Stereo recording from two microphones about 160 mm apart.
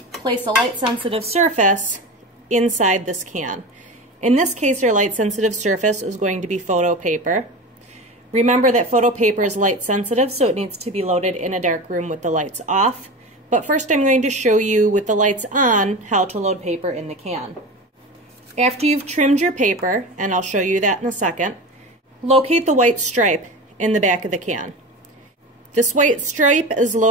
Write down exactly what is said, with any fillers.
place a light sensitive surface inside this can. In this case, your light sensitive surface is going to be photo paper. Remember that photo paper is light sensitive, so it needs to be loaded in a dark room with the lights off. But first I'm going to show you with the lights on how to load paper in the can. After you've trimmed your paper, and I'll show you that in a second, locate the white stripe in the back of the can. This white stripe is located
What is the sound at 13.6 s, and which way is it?
Speech, 50° right (ahead or behind).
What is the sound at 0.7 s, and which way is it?
Speech, 35° right (ahead or behind).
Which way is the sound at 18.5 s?
45° right (ahead or behind).